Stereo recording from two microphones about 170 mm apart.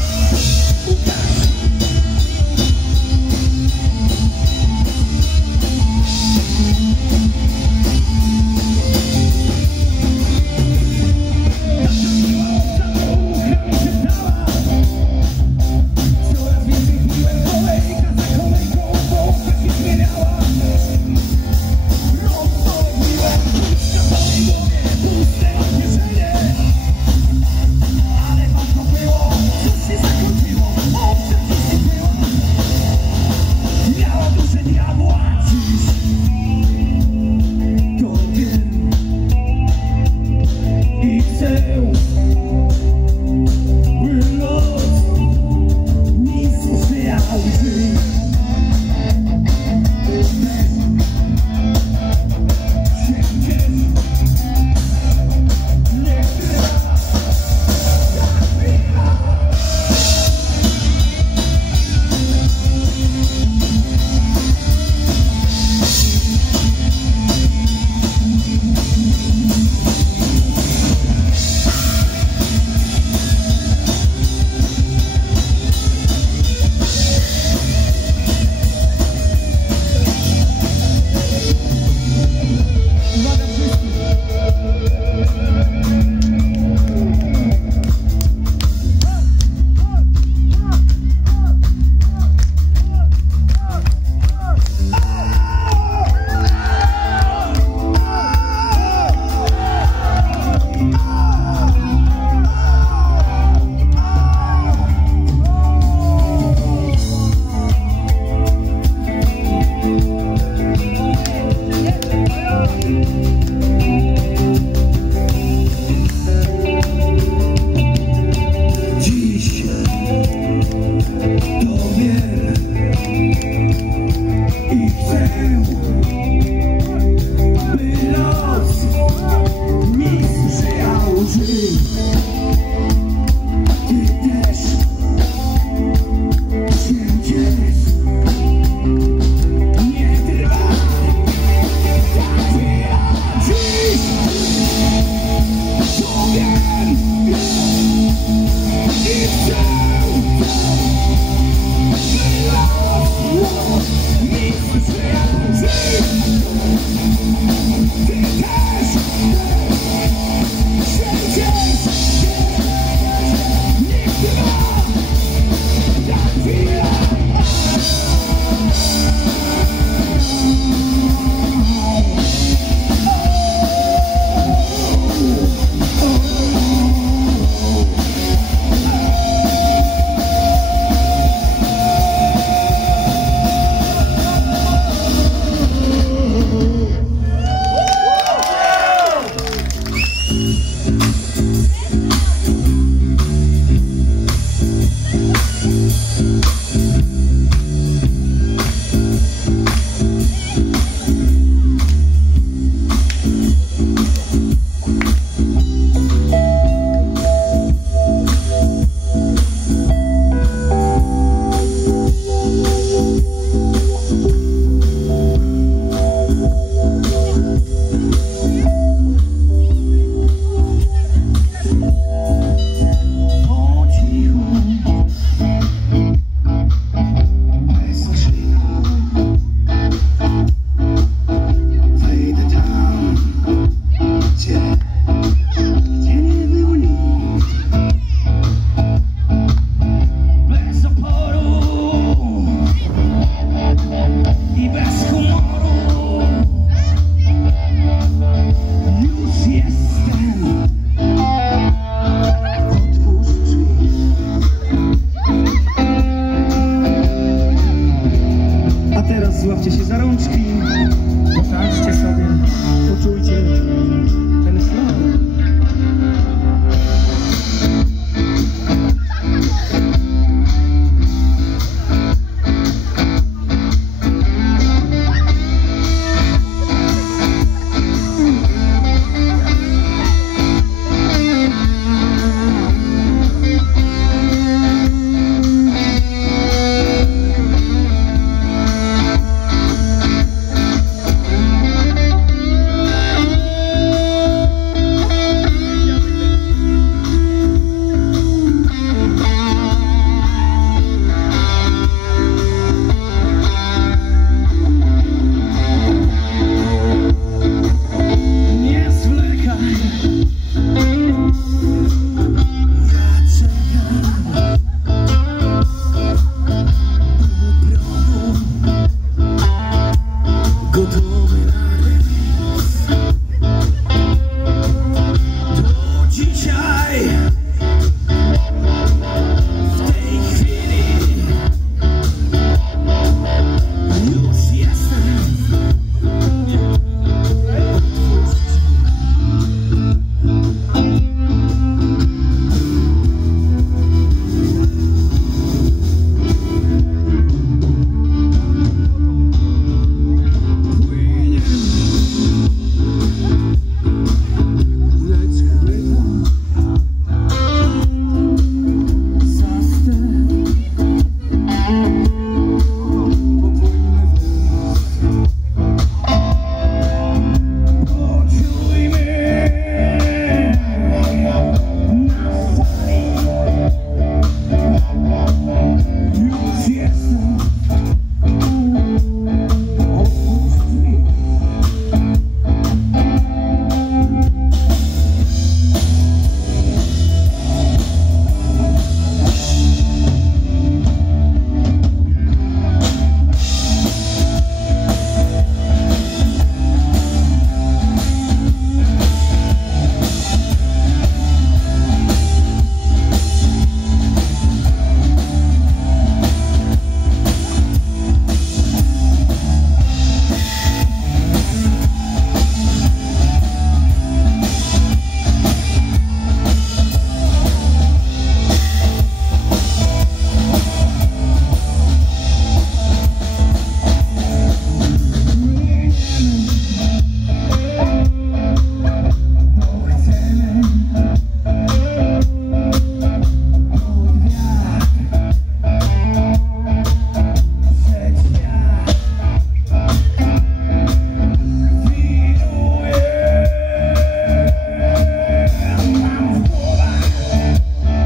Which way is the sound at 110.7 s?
40° left (ahead or behind).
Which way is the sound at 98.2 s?
55° left (ahead or behind).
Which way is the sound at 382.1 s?
60° left (ahead or behind).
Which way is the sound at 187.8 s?
50° right (ahead or behind).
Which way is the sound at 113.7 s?
45° left (ahead or behind).